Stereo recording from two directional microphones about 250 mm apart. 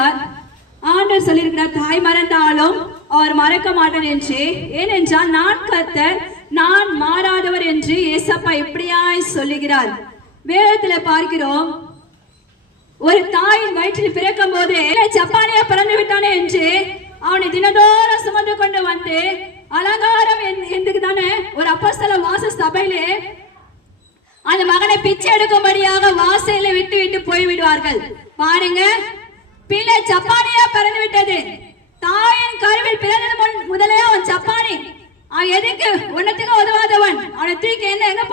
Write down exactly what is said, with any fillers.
ஆண்டவர் சொல்லியிருக்கிறார், தாய் மறந்தாலும் அவர் மறக்க மாட்டேன் என்று. ஏனென்றால் நான் கர்த்தர், நான் மாறாதவர் என்று ஏசப்பா இப்படியாய் சொல்லுகிறார். வேதத்துல பார்க்கிறோம், ஒரு தாயின் வயிற்றில் பிறக்கும் போது ஜப்பானியா பிறந்து விட்டானே என்று அவனை தினதோறும் சுமந்து கொண்டு வந்து அலங்காரம் என்று தானே ஒரு அப்போஸ்தல வாச சபையிலே அந்த மகனை பிச்சை எடுக்கும்படியாக வாசையில விட்டு விட்டு போய் விடுவார்கள். பாருங்க, பிள்ளை ஜப்பானியா பிறந்து விட்டது. தாயின் கருவில் பிறந்தது முதலே அவன் ஜப்பானி. அவன் எதுக்கு ஒன்னத்துக்கு உதவாதவன். அவனை தூக்கி என்ன எங்க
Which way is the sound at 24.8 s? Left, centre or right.
Centre.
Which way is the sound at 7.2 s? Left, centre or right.
Centre.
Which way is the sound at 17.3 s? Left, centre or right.
Centre.